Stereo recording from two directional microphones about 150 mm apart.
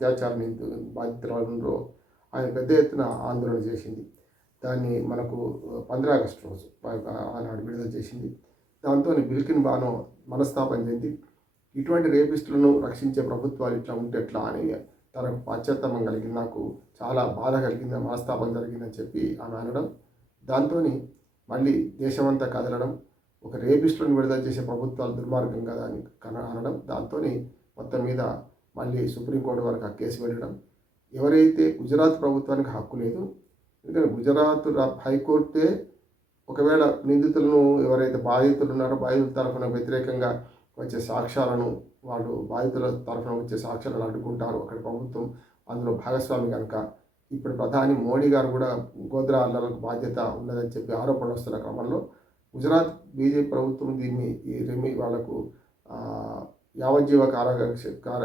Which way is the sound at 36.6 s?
10° right (ahead or behind).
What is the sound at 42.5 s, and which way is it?
Speech, 10° right (ahead or behind).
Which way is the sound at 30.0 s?
10° right (ahead or behind).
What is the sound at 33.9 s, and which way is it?
Speech, 10° right (ahead or behind).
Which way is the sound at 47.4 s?
10° right (ahead or behind).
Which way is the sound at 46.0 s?
10° right (ahead or behind).